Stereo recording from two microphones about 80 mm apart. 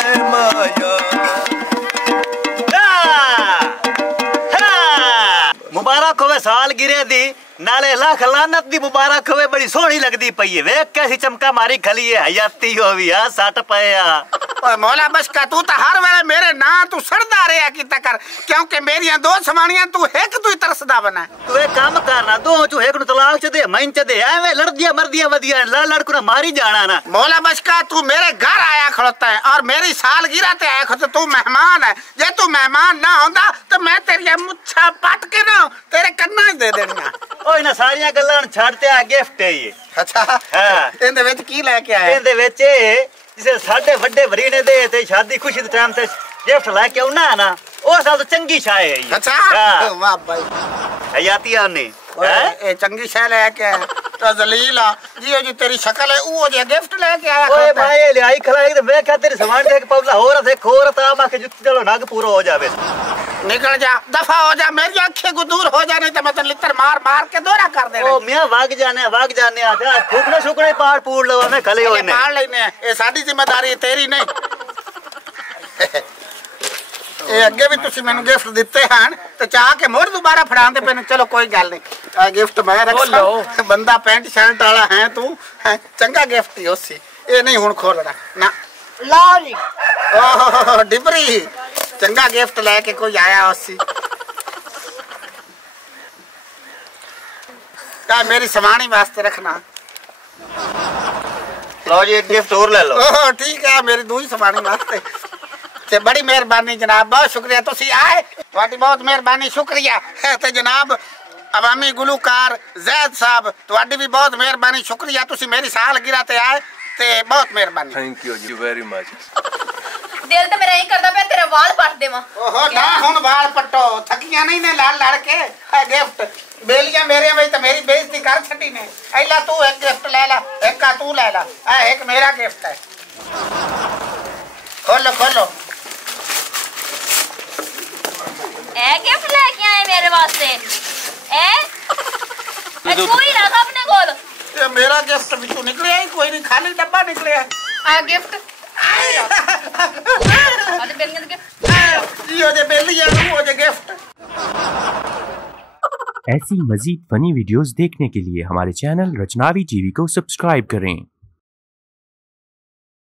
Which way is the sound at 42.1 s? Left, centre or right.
Centre.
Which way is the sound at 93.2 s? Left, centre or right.
Centre.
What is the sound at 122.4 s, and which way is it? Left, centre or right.
Speech, left.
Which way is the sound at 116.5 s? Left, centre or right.
Centre.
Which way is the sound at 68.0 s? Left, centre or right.
Centre.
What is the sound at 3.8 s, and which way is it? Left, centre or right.
Music, centre.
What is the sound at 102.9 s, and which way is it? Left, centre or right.
Speech, centre.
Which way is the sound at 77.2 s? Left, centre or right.
Centre.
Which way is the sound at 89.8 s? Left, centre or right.
Right.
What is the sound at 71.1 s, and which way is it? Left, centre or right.
Speech, centre.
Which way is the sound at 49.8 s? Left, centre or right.
Centre.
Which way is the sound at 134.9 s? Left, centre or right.
Centre.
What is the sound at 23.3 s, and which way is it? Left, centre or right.
A man's voice, centre.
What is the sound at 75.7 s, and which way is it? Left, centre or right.
Speech, centre.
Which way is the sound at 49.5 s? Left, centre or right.
Centre.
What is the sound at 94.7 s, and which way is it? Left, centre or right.
Duck, centre.